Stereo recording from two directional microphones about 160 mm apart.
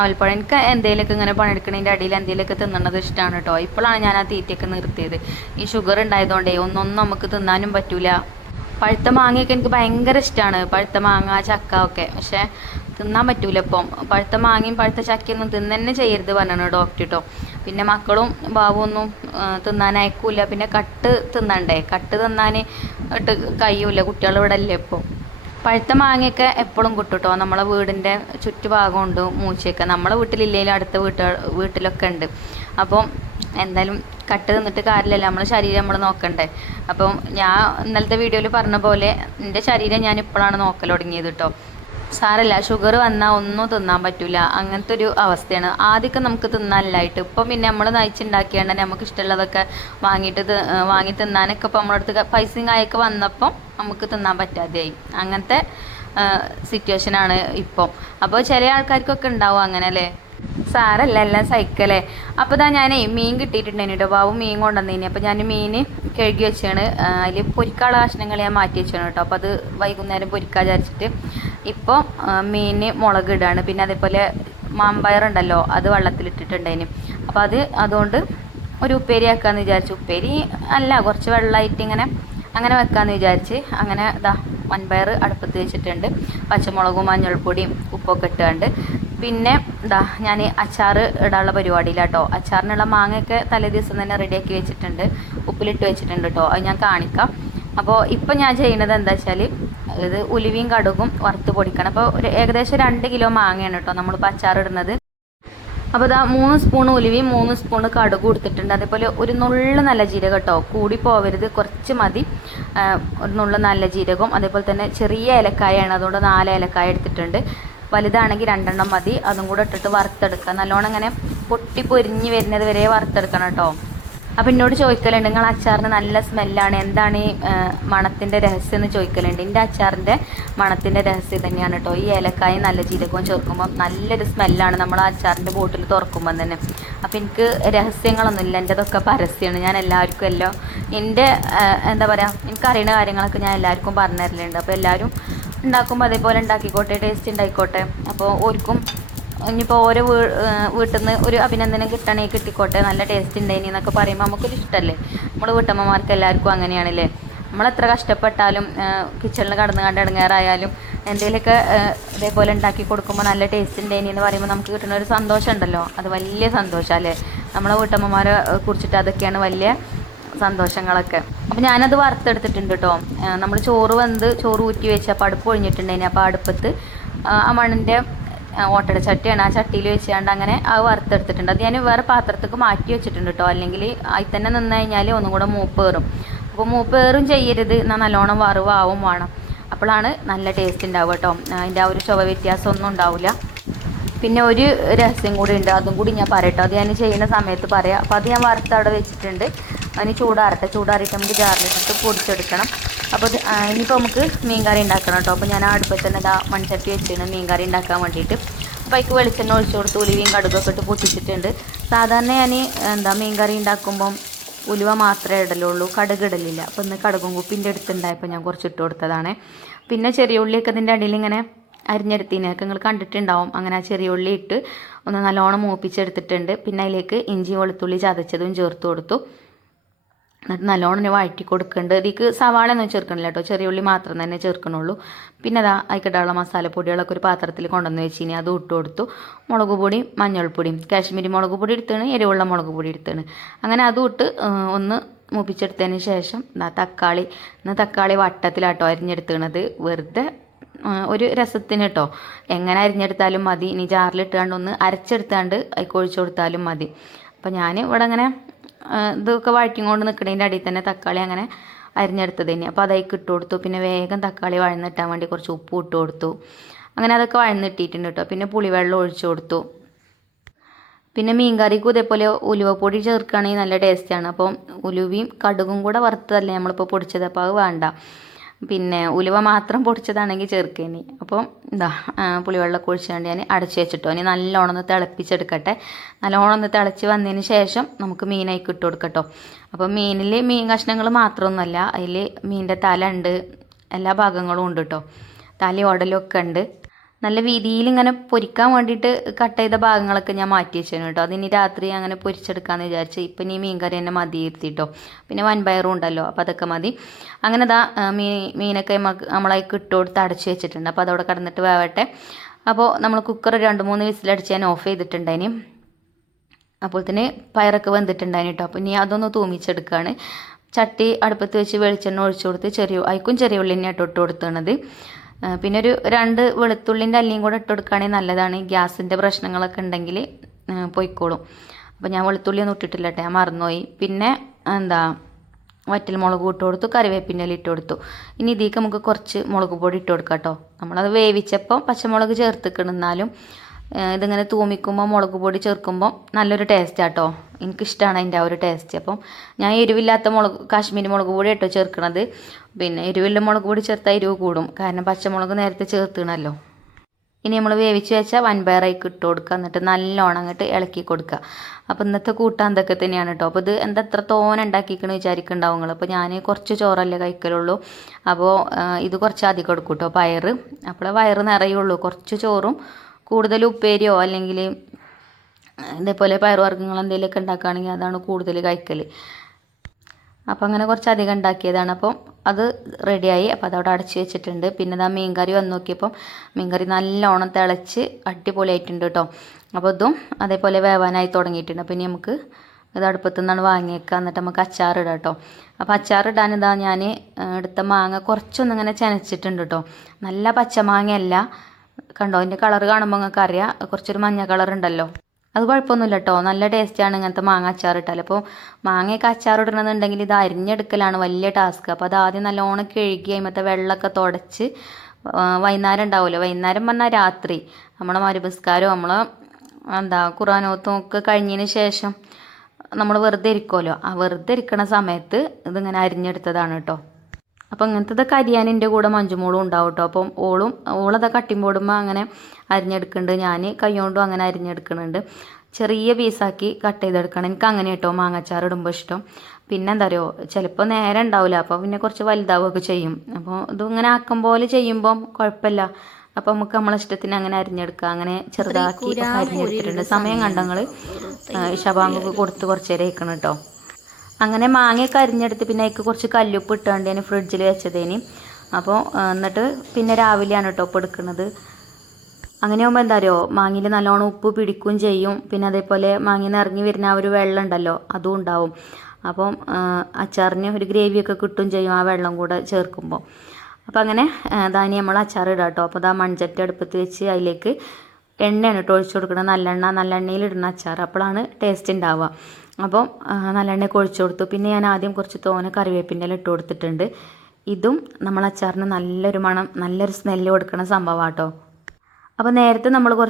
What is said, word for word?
അൽപ്പഴം എനിക്ക് എന്തെങ്കിലുമൊക്കെ ഇങ്ങനെ പണിയെടുക്കണതിൻ്റെ അടിയിൽ എന്തെങ്കിലുമൊക്കെ തിന്നണത് ഇഷ്ടമാണ് കേട്ടോ. ഇപ്പോഴാണ് ഞാൻ ആ തീറ്റയൊക്കെ നിർത്തിയത്. ഈ ഷുഗർ ഉണ്ടായതുകൊണ്ടേ ഒന്നൊന്നും നമുക്ക് തിന്നാനും പറ്റൂല. പഴുത്ത മാങ്ങയൊക്കെ എനിക്ക് ഭയങ്കര ഇഷ്ടമാണ്, പഴുത്ത മാങ്ങ ചക്ക ഒക്കെ. പക്ഷേ തിന്നാൻ പറ്റൂല ഇപ്പം. പഴുത്ത മാങ്ങയും പഴുത്ത ചക്കയൊന്നും തിന്നെ ചെയ്യരുത് പറഞ്ഞു ഡോക്ടർ കേട്ടോ. പിന്നെ മക്കളും ബാബുവൊന്നും തിന്നാൻ അയക്കൂല. പിന്നെ കട്ട് തിന്നണ്ടേ, കട്ട് തിന്നാൻ ഇട്ട് കഴിയൂല, കുട്ടികളിവിടെ അല്ലേ ഇപ്പോൾ. പഴുത്ത മാങ്ങയൊക്കെ എപ്പോഴും കിട്ടും കേട്ടോ. നമ്മളെ വീടിൻ്റെ ചുറ്റുഭാഗമുണ്ട് മൂച്ചയൊക്കെ. നമ്മളെ വീട്ടിലില്ലെങ്കിലും അടുത്ത വീട്ട് വീട്ടിലൊക്കെ ഉണ്ട്. അപ്പം എന്തായാലും കട്ട് തിന്നിട്ട് കാര്യമില്ലല്ലോ, നമ്മളെ ശരീരം നമ്മൾ നോക്കണ്ടേ. അപ്പം ഞാൻ ഇന്നലത്തെ വീഡിയോയിൽ പറഞ്ഞ പോലെ എൻ്റെ ശരീരം ഞാൻ ഇപ്പോഴാണ് നോക്കൽ തുടങ്ങിയത് കേട്ടോ. സാരല്ല, ഷുഗർ വന്നാൽ ഒന്നും തിന്നാൻ പറ്റില്ല, അങ്ങനത്തെ ഒരു അവസ്ഥയാണ്. ആദ്യമൊക്കെ നമുക്ക് തിന്നാനില്ലായിട്ട്, ഇപ്പം പിന്നെ നമ്മൾ നയിച്ചുണ്ടാക്കിയാണ്ട് നമുക്ക് ഇഷ്ടമുള്ളതൊക്കെ വാങ്ങിയിട്ട് വാങ്ങി തിന്നാനൊക്കെ ഇപ്പം നമ്മുടെ അടുത്ത് പൈസയും കായൊക്കെ വന്നപ്പം നമുക്ക് തിന്നാൻ പറ്റാതെയായി. അങ്ങനത്തെ സിറ്റുവേഷനാണ് ഇപ്പം. അപ്പോൾ ചില ആൾക്കാർക്കൊക്കെ ഉണ്ടാവും അങ്ങനെ അല്ലേ. സാരല്ല, എല്ലാം സൈക്കല്ലേ. അപ്പോൾ ഇതാ ഞാൻ മീൻ കിട്ടിയിട്ടുണ്ടായിരുന്നു കേട്ടോ. ബാബു മീൻ കൊണ്ടുവന്നേനെ. അപ്പോൾ ഞാൻ മീൻ കഴുകി വെച്ചാണ്. അതിൽ പൊരിക്കാനുള്ള കഷ്ണങ്ങൾ ഞാൻ മാറ്റി വെച്ചാണ് കേട്ടോ. അപ്പോൾ അത് വൈകുന്നേരം പൊരിക്കാൻ വിചാരിച്ചിട്ട് ഇപ്പോൾ മീൻ മുളക് ഇടാണ്. പിന്നെ അതേപോലെ മാമ്പയറുണ്ടല്ലോ, അത് വെള്ളത്തിലിട്ടിട്ടുണ്ടായിന്. അപ്പോൾ അത് അതുകൊണ്ട് ഒരു ഉപ്പേരി ആക്കാമെന്ന് വിചാരിച്ചു. ഉപ്പേരി അല്ല, കുറച്ച് വെള്ളമായിട്ട് ഇങ്ങനെ അങ്ങനെ വെക്കാമെന്ന് വിചാരിച്ച് അങ്ങനെ ഇതാ വൻപയർ അടുപ്പത്ത് വെച്ചിട്ടുണ്ട്. പച്ചമുളകും മഞ്ഞൾപ്പൊടിയും ഉപ്പൊക്കെ ഇട്ടുകൊണ്ട് പിന്നെ ഇതാ ഞാൻ അച്ചാർ ഇടാനുള്ള പരിപാടിയിലാട്ടോ. അച്ചാറിനുള്ള മാങ്ങയൊക്കെ തലേ ദിവസം തന്നെ റെഡിയാക്കി വെച്ചിട്ടുണ്ട്, ഉപ്പിലിട്ട് വെച്ചിട്ടുണ്ട് കേട്ടോ. അത് ഞാൻ കാണിക്കാം. അപ്പോൾ ഇപ്പം ഞാൻ ചെയ്യുന്നത് എന്താ വെച്ചാൽ ഇത് ഉലുവയും കടുകും വറുത്ത് പൊടിക്കണം. അപ്പോൾ ഒരു ഏകദേശം രണ്ട് കിലോ മാങ്ങയാണ് കേട്ടോ നമ്മളിപ്പോൾ അച്ചാറിടുന്നത്. അപ്പോൾ ഇതാ മൂന്ന് സ്പൂൺ ഉലുവയും മൂന്ന് സ്പൂൺ കടുക് കൊടുത്തിട്ടുണ്ട്. അതേപോലെ ഒരു നുള്ളു നല്ല ജീരകം കേട്ടോ, കൂടി പോവരുത്, കുറച്ച് മതി. ഒരു നുള്ളു നല്ല ജീരകവും അതേപോലെ തന്നെ ചെറിയ ഏലക്കായാണ്, അതുകൊണ്ട് നാല് ഏലക്കായ എടുത്തിട്ടുണ്ട്. വലുതാണെങ്കിൽ രണ്ടെണ്ണം മതി. അതും കൂടെ ഇട്ടിട്ട് വറുത്തെടുക്കുക. നല്ലോണം ഇങ്ങനെ പൊട്ടി പൊരിഞ്ഞ് വരുന്നത് വരെ വറുത്തെടുക്കണം കേട്ടോ. അപ്പോൾ എന്നോട് ചോദിക്കലുണ്ട്, നിങ്ങൾ അച്ചാറിന് നല്ല സ്മെല്ലാണ്, എന്താണ് ഈ മണത്തിൻ്റെ രഹസ്യം എന്ന് ചോദിക്കലുണ്ട്. എൻ്റെ അച്ചാറിൻ്റെ മണത്തിൻ്റെ രഹസ്യം തന്നെയാണ് കേട്ടോ. ഈ ഏലക്കായും നല്ല ജീരകവും ചേർക്കുമ്പോൾ നല്ലൊരു സ്മെല്ലാണ് നമ്മൾ അച്ചാറിൻ്റെ ബോട്ടിൽ തുറക്കുമ്പോൾ തന്നെ. അപ്പോൾ എനിക്ക് രഹസ്യങ്ങളൊന്നുമില്ല, എൻ്റെതൊക്കെ പരസ്യമാണ്. ഞാൻ എല്ലാവർക്കും എല്ലാം എൻ്റെ എന്താ പറയുക, എനിക്കറിയുന്ന കാര്യങ്ങളൊക്കെ ഞാൻ എല്ലാവർക്കും പറഞ്ഞു തരലുണ്ട്. അപ്പോൾ എല്ലാവരും ഉണ്ടാക്കുമ്പോൾ അതേപോലെ ഉണ്ടാക്കിക്കോട്ടെ, ടേസ്റ്റ് ഉണ്ടായിക്കോട്ടെ. അപ്പോൾ ഓർക്കും ഇനിയിപ്പോൾ ഓരോ വീ വീട്ടിൽ നിന്ന് ഒരു അഭിനന്ദനം കിട്ടണമെങ്കിൽ കിട്ടിക്കോട്ടെ, നല്ല ടേസ്റ്റ് ഉണ്ടായിനി എന്നൊക്കെ പറയുമ്പോൾ നമുക്കൊരു ഇഷ്ടമല്ലേ. നമ്മുടെ വീട്ടമ്മമാർക്ക് എല്ലാവർക്കും അങ്ങനെയാണല്ലേ. നമ്മളെത്ര കഷ്ടപ്പെട്ടാലും കിച്ചണിൽ കടന്ന് കണ്ട് ഇടങ്ങേറായാലും എന്തെങ്കിലുമൊക്കെ ഇതേപോലെ ഉണ്ടാക്കി കൊടുക്കുമ്പോൾ നല്ല ടേസ്റ്റ് ഉണ്ടായിനി എന്ന് പറയുമ്പോൾ നമുക്ക് കിട്ടുന്ന ഒരു സന്തോഷം ഉണ്ടല്ലോ, അത് വലിയ സന്തോഷമല്ലേ. നമ്മളെ വീട്ടമ്മമാരെ കുറിച്ചിട്ട് അതൊക്കെയാണ് വലിയ സന്തോഷങ്ങളൊക്കെ. അപ്പോൾ ഞാനത് വറുത്തെടുത്തിട്ടുണ്ട് കേട്ടോ. നമ്മൾ ചോറ് വന്ന് ചോറ് ഊറ്റി വെച്ചപ്പോൾ അടുപ്പ് ഒഴിഞ്ഞിട്ടുണ്ടായിന്. അപ്പോൾ അടുപ്പത്ത് ആ മണ്ണിൻ്റെ ഓട്ടട ചട്ടിയാണ്, ആ ചട്ടിയിൽ വെച്ചാണ്ട് അങ്ങനെ അത് വറുത്തെടുത്തിട്ടുണ്ട്. അത് ഞാൻ വേറെ പാത്രത്തേക്ക് മാറ്റി വെച്ചിട്ടുണ്ട് കേട്ടോ. അല്ലെങ്കിൽ അതിൽ തന്നെ നിന്ന് കഴിഞ്ഞാൽ ഒന്നും കൂടെ മൂപ്പേറും. അപ്പോൾ മൂപ്പേറും ചെയ്യരുത്, എന്നാൽ നല്ലോണം വറവാവും വേണം. അപ്പോഴാണ് നല്ല ടേസ്റ്റ് ഉണ്ടാവുക കേട്ടോ. അതിൻ്റെ ആ ഒരു ചുവ വ്യത്യാസമൊന്നും ഉണ്ടാവില്ല. പിന്നെ ഒരു രഹസ്യം കൂടി ഉണ്ട്, അതും കൂടി ഞാൻ പറയട്ടോ. അത് ഞാൻ ചെയ്യുന്ന സമയത്ത് പറയാം. അപ്പോൾ അത് ഞാൻ വറുത്ത് അവിടെ വെച്ചിട്ടുണ്ട്. അതിന് ചൂടാറട്ടെ. ചൂടാറിയിട്ട് നമുക്ക് ജാറിലിട്ടിട്ട് പൊടിച്ചെടുക്കണം. അപ്പോൾ ഇനിയിപ്പോൾ നമുക്ക് മീൻ കറി ഉണ്ടാക്കണം കേട്ടോ. അപ്പോൾ ഞാൻ അടുപ്പത്ത് തന്നെ ഇതാ മൺചട്ടി വെച്ചിരുന്നു മീൻ കറി ഉണ്ടാക്കാൻ വേണ്ടിയിട്ട്. അപ്പോൾ അതിക്ക് വെളിച്ചെണ്ണ ഒഴിച്ചു കൊടുത്ത് ഉലുവയും കടുകൊക്കെ ഇട്ട് പൊട്ടിച്ചിട്ടുണ്ട്. സാധാരണ ഞാൻ എന്താ മീൻ കറി ഉണ്ടാക്കുമ്പം ഉലുവ മാത്രമേ ഇടലുള്ളൂ, കടുക് ഇടലില്ല. അപ്പോൾ ഇന്ന് കടുകും കുപ്പിൻ്റെ അടുത്തുണ്ടായപ്പോൾ ഞാൻ കുറച്ച് ഇട്ട് കൊടുത്തതാണ്. പിന്നെ ചെറിയ ഉള്ളിയൊക്കെ ഇതിൻ്റെ അടിയിൽ ഇങ്ങനെ അരിഞ്ഞെടുത്തിനൊക്കെ നിങ്ങൾ കണ്ടിട്ടുണ്ടാവും. അങ്ങനെ ആ ചെറിയ ഉള്ളി ഇട്ട് ഒന്ന് നല്ലോണം മൂപ്പിച്ചെടുത്തിട്ടുണ്ട്. പിന്നെ അതിലേക്ക് ഇഞ്ചി വെളുത്തുള്ളി ചതച്ചതും ചേർത്ത് കൊടുത്തു. എന്നിട്ട് നല്ലോണം വഴറ്റി കൊടുക്കുന്നുണ്ട്. ഇതിക്ക് സവാള ഒന്നും ചേർക്കണില്ല കേട്ടോ, ചെറിയ ഉള്ളി മാത്രം തന്നെ ചേർക്കണുള്ളൂ. പിന്നെ അതാ അതിക്കിടാനുള്ള മസാലപ്പൊടികളൊക്കെ ഒരു പാത്രത്തിൽ കൊണ്ടുവന്ന് വെച്ചിനി, അത് ഇട്ട് കൊടുത്തു. മുളക് പൊടിയും മഞ്ഞൾപ്പൊടിയും, കാശ്മീരി മുളക് പൊടി എടുത്താണ്, എരിവുള്ള മുളക് പൊടി എടുത്താണ്. അങ്ങനെ അതും ഇട്ട് ഒന്ന് മൂപ്പിച്ചെടുത്തതിന് ശേഷം തക്കാളി, ഇന്ന് തക്കാളി വട്ടത്തിലാട്ടോ അരിഞ്ഞെടുത്തത്, വെറുതെ ഒരു രസത്തിന് കേട്ടോ. എങ്ങനെ അരിഞ്ഞെടുത്താലും മതി, ഇനി ജാറിലിട്ടാണ്ട് ഒന്ന് അരച്ചെടുത്താണ്ട് അതിൽ ഒഴിച്ചു കൊടുത്താലും മതി. അപ്പം ഞാൻ ഇവിടെ അങ്ങനെ ഇതൊക്കെ വഴറ്റി കൊണ്ട് നിൽക്കണതിൻ്റെ അടിയിൽ തന്നെ തക്കാളി അങ്ങനെ അരിഞ്ഞെടുത്തത് തന്നെ. അപ്പോൾ അതായി ഇട്ട് കൊടുത്തു. പിന്നെ വേഗം തക്കാളി വഴന്നിട്ടാൻ വേണ്ടി കുറച്ച് ഉപ്പ് ഇട്ട് കൊടുത്തു. അങ്ങനെ അതൊക്കെ വഴന്നിട്ടിട്ടുണ്ട് കേട്ടോ. പിന്നെ പുളിവെള്ളം ഒഴിച്ചു കൊടുത്തു. പിന്നെ മീൻ കറിക്കും ഇതേപോലെ ഉലുവപ്പൊടി ചേർക്കുകയാണെങ്കിൽ നല്ല ടേസ്റ്റാണ്. അപ്പം ഉലുവയും കടുകും കൂടെ വറുത്തതല്ലേ നമ്മളിപ്പോൾ പൊടിച്ചത്, അപ്പോൾ അത് വേണ്ട. പിന്നെ ഉലുവ മാത്രം പൊടിച്ചതാണെങ്കിൽ ചേർക്കേനി. അപ്പം എന്താ പുളിവെള്ളമൊക്കെ ഒഴിച്ചുകൊണ്ട് ഞാൻ അടച്ചു വെച്ചിട്ടോ. ഇനി നല്ലോണം ഒന്ന് തിളപ്പിച്ചെടുക്കട്ടെ. നല്ലോണം ഒന്ന് തിളച്ച് വന്നതിന് ശേഷം നമുക്ക് മീനായി ഇട്ട് കൊടുക്കട്ടോ. അപ്പം മീനിൽ മീൻ കഷ്ണങ്ങൾ മാത്രമൊന്നുമല്ല, അതിൽ മീനിൻ്റെ തല ഉണ്ട്, എല്ലാ ഭാഗങ്ങളും ഉണ്ട് കേട്ടോ. തലയും ഉടലൊക്കെ ഉണ്ട്. നല്ല വീതിയിൽ ഇങ്ങനെ പൊരിക്കാൻ വേണ്ടിയിട്ട് കട്ട് ചെയ്ത ഭാഗങ്ങളൊക്കെ ഞാൻ മാറ്റി വെച്ചിരുന്നു കേട്ടോ. അതിനി രാത്രി അങ്ങനെ പൊരിച്ചെടുക്കാമെന്ന് വിചാരിച്ച്. ഇപ്പം ഇനി മീൻ കറി തന്നെ മതി ഇരുത്തിട്ടോ. പിന്നെ വൻപയറും ഉണ്ടല്ലോ, അപ്പോൾ അതൊക്കെ മതി. അങ്ങനെ ദാ മീൻ മീനൊക്കെ നമ്മളതിലേക്ക് ഇട്ട് കൊടുത്ത് അടച്ചു വെച്ചിട്ടുണ്ട്. അപ്പോൾ അതവിടെ കിടന്നിട്ട് വേവട്ടെ. അപ്പോൾ നമ്മൾ കുക്കർ രണ്ട് മൂന്ന് വിസിലടിച്ച് ഞാൻ ഓഫ് ചെയ്തിട്ടുണ്ടായിന്. അപ്പോൾ തന്നെ പയറൊക്കെ വെന്തിട്ടുണ്ടായിന് കേട്ടോ. അപ്പോൾ ഇനി അതൊന്ന് തൂമിച്ചെടുക്കുകയാണ്. ചട്ടി അടുപ്പത്ത് വെച്ച് വെളിച്ചെണ്ണ ഒഴിച്ചു കൊടുത്ത് ചെറിയ അയക്കും ചെറിയ ഉള്ളി തന്നെയാണ് ഇട്ട് കൊടുക്കുന്നത്. പിന്നെ ഒരു രണ്ട് വെളുത്തുള്ളിൻ്റെ അല്ലിയും കൂടെ ഇട്ട് കൊടുക്കുകയാണെങ്കിൽ നല്ലതാണ്. ഗ്യാസിൻ്റെ പ്രശ്നങ്ങളൊക്കെ ഉണ്ടെങ്കിൽ പൊയ്ക്കോളും. അപ്പോൾ ഞാൻ വെളുത്തുള്ളി ഒന്നും ഇട്ടിട്ടില്ല കേട്ടോ, ഞാൻ മറന്നുപോയി. പിന്നെ എന്താ വറ്റൽ മുളക് ഇട്ട് കൊടുത്തു, കറിവേപ്പിൻ്റെ ഇല ഇട്ട് കൊടുത്തു. ഇനി ഇതിലേക്ക് നമുക്ക് കുറച്ച് മുളക് പൊടി ഇട്ട് കൊടുക്കാം കേട്ടോ. നമ്മളത് വേവിച്ചപ്പോൾ പച്ചമുളക് ചേർത്തിക്കണെന്നാലും ഇതിങ്ങനെ തൂമിക്കുമ്പോൾ മുളക് പൊടി ചേർക്കുമ്പോൾ നല്ലൊരു ടേസ്റ്റാണ് കേട്ടോ. എനിക്കിഷ്ടമാണ് അതിൻ്റെ ആ ഒരു ടേസ്റ്റ്. അപ്പം ഞാൻ എരിവില്ലാത്ത മുളക് കാശ്മീരി മുളക് പൊടി കേട്ടോ ചേർക്കണത്. പിന്നെ എരിവില്ല മുളക് പൊടി ചേർത്താൽ എരിവ് കൂടും, കാരണം പച്ചമുളക് നേരത്തെ ചേർത്തണല്ലോ. ഇനി നമ്മൾ വേവിച്ച് വെച്ചാൽ വൻപയറായിക്ക് ഇട്ട് കൊടുക്കുക. എന്നിട്ട് നല്ലോണം അങ്ങോട്ട് ഇളക്കി കൊടുക്കുക. അപ്പോൾ ഇന്നത്തെ കൂട്ടാൻ എന്തൊക്കെ തന്നെയാണ് കേട്ടോ. അപ്പോൾ ഇത് എന്താ എത്ര തോന ഉണ്ടാക്കിക്കണമെന്ന് വിചാരിക്കുന്നുണ്ടാവും നിങ്ങൾ. അപ്പോൾ ഞാൻ കുറച്ച് ചോറല്ലേ കഴിക്കലുള്ളൂ. അപ്പോൾ ഇത് കുറച്ച് അധികം കൊടുക്കും കേട്ടോ പയറ്. അപ്പോൾ വയറ് നിറയുള്ളൂ. കുറച്ച് ചോറും കൂടുതൽ ഉപ്പേരിയോ അല്ലെങ്കിൽ ഇതേപോലെ പയറുവർഗ്ഗങ്ങൾ എന്തെങ്കിലുമൊക്കെ ഉണ്ടാക്കുകയാണെങ്കിൽ അതാണ് കൂടുതൽ കഴിക്കൽ. അപ്പോൾ അങ്ങനെ കുറച്ചധികം ഉണ്ടാക്കിയതാണ്. അപ്പം അത് റെഡിയായി. അപ്പോൾ അതവിടെ അടച്ച് വെച്ചിട്ടുണ്ട്. പിന്നെ ഇതാ മീൻ കറി വന്ന് നോക്കിയപ്പം മീൻ കറി നല്ലോണം തിളച്ച് അടിപൊളിയായിട്ടുണ്ട് കേട്ടോ. അപ്പോൾ ഇതും അതേപോലെ വേവാനായി തുടങ്ങിയിട്ടുണ്ട്. അപ്പോൾ ഇനി നമുക്ക് ഇത് അടുപ്പത്തു നിന്നാണ് വാങ്ങിയേക്കുക. എന്നിട്ട് നമുക്ക് അച്ചാറിടാം കേട്ടോ. അപ്പോൾ അച്ചാറിടാൻ ഇതാ ഞാൻ എടുത്ത മാങ്ങ കുറച്ചൊന്നും ഇങ്ങനെ ചെനച്ചിട്ടുണ്ട് കേട്ടോ. നല്ല പച്ചമാങ്ങയല്ല കണ്ടോ. അതിൻ്റെ കളർ കാണുമ്പോൾ നിങ്ങൾക്ക് അറിയാം, കുറച്ചൊരു മഞ്ഞ കളർ ഉണ്ടല്ലോ. അത് കുഴപ്പമൊന്നുമില്ല കേട്ടോ, നല്ല ടേസ്റ്റാണ് ഇങ്ങനത്തെ മാങ്ങ അച്ചാറിട്ടാൽ. അപ്പോൾ മാങ്ങയൊക്കെ അച്ചാറിടണമെന്നുണ്ടെങ്കിൽ ഇത് അരിഞ്ഞെടുക്കലാണ് വലിയ ടാസ്ക്. അപ്പോൾ അത് ആദ്യം നല്ലോണം കഴുകി അതിമത്തെ വെള്ളമൊക്കെ തുടച്ച് വൈകുന്നേരം ഉണ്ടാവുമല്ലോ, വൈകുന്നേരം പറഞ്ഞാൽ രാത്രി നമ്മളെ മരുപസ്കാരവും നമ്മൾ എന്താ ഖുർആനോത്തും ഒക്കെ കഴിഞ്ഞതിന് ശേഷം നമ്മൾ വെറുതെ ഇരിക്കുമല്ലോ, ആ വെറുതെ ഇരിക്കണ സമയത്ത് ഇതിങ്ങനെ അരിഞ്ഞെടുത്തതാണ് കേട്ടോ. അപ്പോൾ ഇങ്ങനത്തെ അരിയാൻ എൻ്റെ കൂടെ മഞ്ജുമോളും ഉണ്ടാവും കേട്ടോ. അപ്പം ഓളും ഓളത് കട്ടിമ്പോടുമ്പോൾ അങ്ങനെ അരിഞ്ഞെടുക്കുന്നുണ്ട്, ഞാൻ കൈകൊണ്ടും അങ്ങനെ അരിഞ്ഞെടുക്കുന്നുണ്ട്. ചെറിയ പീസാക്കി കട്ട് ചെയ്തെടുക്കണം. എനിക്ക് അങ്ങനെ കേട്ടോ മാങ്ങാച്ചാർ ഇടുമ്പോൾ ഇഷ്ടം. പിന്നെ എന്താ പറയുക, ചിലപ്പോൾ നേരെ ഉണ്ടാവില്ല, അപ്പോൾ പിന്നെ കുറച്ച് വലുതാവുകയൊക്കെ ചെയ്യും. അപ്പോൾ ഇതിങ്ങനെ ആക്കം പോലെ ചെയ്യുമ്പം കുഴപ്പമില്ല. അപ്പോൾ നമുക്ക് നമ്മളെ ഇഷ്ടത്തിന് അങ്ങനെ അരിഞ്ഞെടുക്കുക. അങ്ങനെ ചെറുതാക്കി അരിഞ്ഞെടുത്തിട്ടുണ്ട്. സമയം കണ്ടങ്ങൾ ഇഷാബാങ്കൊക്കെ കൊടുത്ത് കുറച്ച് നേരം ഇരിക്കണം കേട്ടോ. അങ്ങനെ മാങ്ങയൊക്കെ അരിഞ്ഞെടുത്ത് പിന്നെ അതിലേക്ക് കുറച്ച് കല്ലുപ്പ് ഇട്ടുകൊണ്ട് ഞാൻ ഫ്രിഡ്ജിൽ വെച്ചതേനി. അപ്പോൾ എന്നിട്ട് പിന്നെ രാവിലെയാണ് കേട്ടോ ഉപ്പ് എടുക്കുന്നത്. അങ്ങനെ ആകുമ്പോൾ എന്താ പറയുക, മാങ്ങയിൽ നല്ലോണം ഉപ്പ് പിടിക്കുകയും ചെയ്യും. പിന്നെ അതേപോലെ മാങ്ങയിൽ നിന്ന് ഇറങ്ങി വരുന്ന ആ ഒരു വെള്ളം ഉണ്ടല്ലോ അതും ഉണ്ടാവും. അപ്പം അച്ചാറിന് ഒരു ഗ്രേവിയൊക്കെ കിട്ടും ചെയ്യും ആ വെള്ളം കൂടെ ചേർക്കുമ്പോൾ. അപ്പോൾ അങ്ങനെ ധാനി നമ്മൾ അച്ചാർ ഇടാം കേട്ടോ. അപ്പോൾ അതാ മൺചട്ടി അടുപ്പത്ത് വെച്ച് അതിലേക്ക് എണ്ണയാണ് കേട്ടോ ഒഴിച്ചു കൊടുക്കണം. നല്ലെണ്ണ നല്ലെണ്ണയിൽ ഇടുന്ന അച്ചാർ അപ്പോഴാണ് ടേസ്റ്റ് ഉണ്ടാവുക. അപ്പം നല്ലെണ്ണയൊക്കെ ഒഴിച്ചു കൊടുത്തു. പിന്നെ ഞാൻ ആദ്യം കുറച്ച് തോനെ കറിവേപ്പിൻ്റെ ഇല ഇട്ട് കൊടുത്തിട്ടുണ്ട്. ഇതും നമ്മൾ അച്ചാറിന് നല്ലൊരു മണം നല്ലൊരു സ്മെല്ല് കൊടുക്കുന്ന സംഭവമാണ് കേട്ടോ. അപ്പോൾ നേരത്തെ നമ്മൾ കുറച്ച്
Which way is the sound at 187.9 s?
5° right (ahead or behind).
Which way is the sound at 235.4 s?
10° right (ahead or behind).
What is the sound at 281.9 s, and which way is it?
A woman's voice, 5° right (ahead or behind).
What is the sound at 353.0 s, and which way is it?
A woman's voice, 5° right (ahead or behind).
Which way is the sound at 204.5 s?
10° right (ahead or behind).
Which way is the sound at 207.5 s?
10° right (ahead or behind).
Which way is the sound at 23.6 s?
10° right (ahead or behind).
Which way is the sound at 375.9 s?
Centre (ahead or behind).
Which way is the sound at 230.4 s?
10° right (ahead or behind).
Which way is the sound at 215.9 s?
10° right (ahead or behind).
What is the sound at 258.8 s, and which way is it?
A woman's voice, 10° right (ahead or behind).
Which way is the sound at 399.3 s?
5° right (ahead or behind).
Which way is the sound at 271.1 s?
10° right (ahead or behind).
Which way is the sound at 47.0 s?
10° right (ahead or behind).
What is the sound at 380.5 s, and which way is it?
A woman's voice, 10° right (ahead or behind).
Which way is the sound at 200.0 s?
15° right (ahead or behind).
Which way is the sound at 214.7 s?
30° right (ahead or behind).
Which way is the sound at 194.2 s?
10° right (ahead or behind).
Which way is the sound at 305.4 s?
5° right (ahead or behind).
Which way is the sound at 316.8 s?
5° right (ahead or behind).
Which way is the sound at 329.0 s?
5° right (ahead or behind).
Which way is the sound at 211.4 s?
15° right (ahead or behind).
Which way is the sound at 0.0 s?
10° right (ahead or behind).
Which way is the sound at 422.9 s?
5° right (ahead or behind).